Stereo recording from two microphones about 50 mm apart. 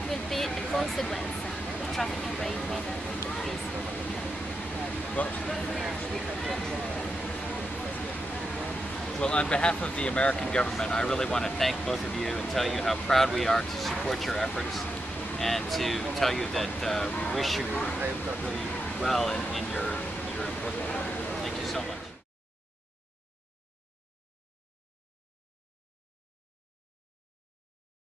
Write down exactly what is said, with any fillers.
will be the consequence. The traffic rate will decrease. Well, on behalf of the American government, I really want to thank both of you and tell you how proud we are to support your efforts, and to tell you that uh, we wish you really well in, in your, your important work. Thank you so much.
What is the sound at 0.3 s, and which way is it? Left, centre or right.
Vehicle, centre.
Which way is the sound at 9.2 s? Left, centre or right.
Centre.